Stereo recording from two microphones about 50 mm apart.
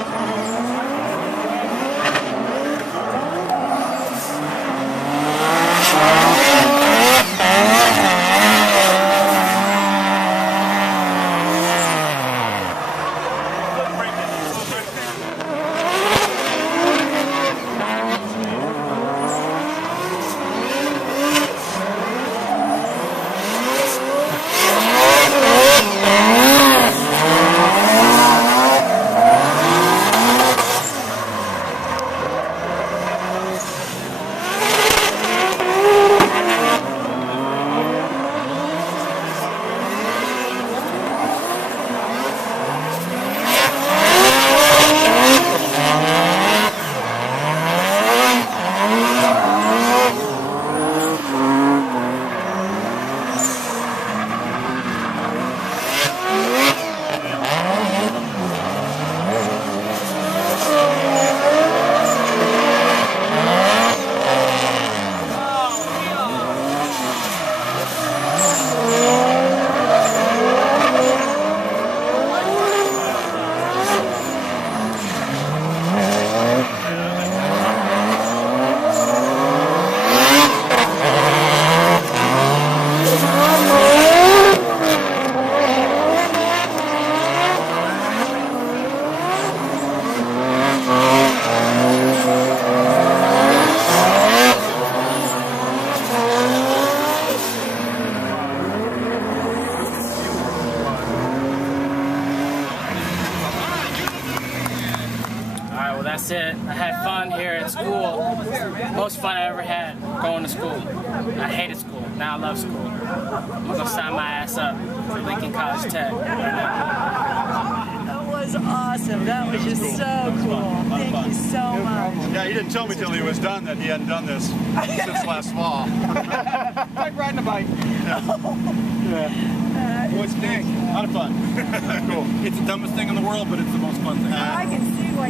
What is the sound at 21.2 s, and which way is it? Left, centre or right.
Vehicle, centre.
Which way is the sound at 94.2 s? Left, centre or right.
Centre.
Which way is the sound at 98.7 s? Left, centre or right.
Left.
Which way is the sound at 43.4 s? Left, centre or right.
Centre.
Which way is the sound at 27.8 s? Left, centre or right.
Left.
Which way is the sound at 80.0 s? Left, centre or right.
Centre.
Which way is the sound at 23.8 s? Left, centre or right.
Centre.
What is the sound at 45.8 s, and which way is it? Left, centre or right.
Vehicle, centre.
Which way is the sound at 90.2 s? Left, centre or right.
Centre.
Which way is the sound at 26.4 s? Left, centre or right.
Left.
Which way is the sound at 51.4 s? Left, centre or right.
Right.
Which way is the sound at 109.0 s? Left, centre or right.
Centre.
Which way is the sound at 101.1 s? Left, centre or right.
Centre.